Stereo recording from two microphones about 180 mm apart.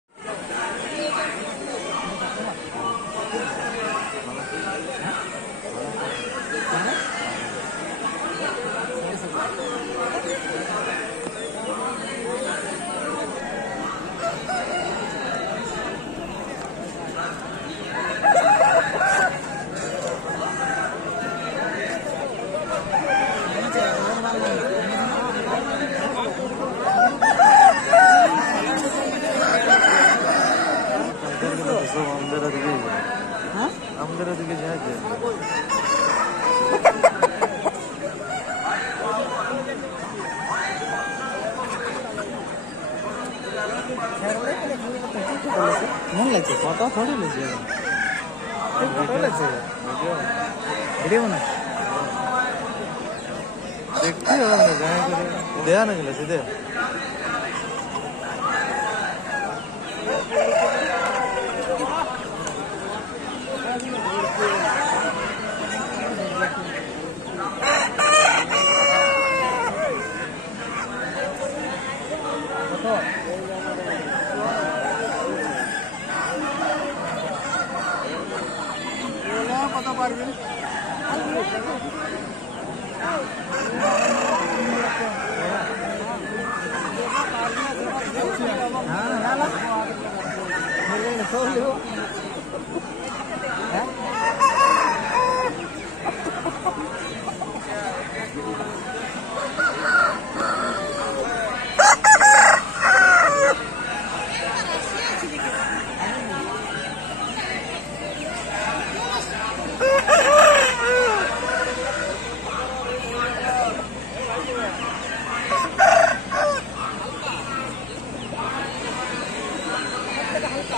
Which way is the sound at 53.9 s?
30° right (ahead or behind).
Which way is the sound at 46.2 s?
40° right (ahead or behind).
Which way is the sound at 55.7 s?
Centre (ahead or behind).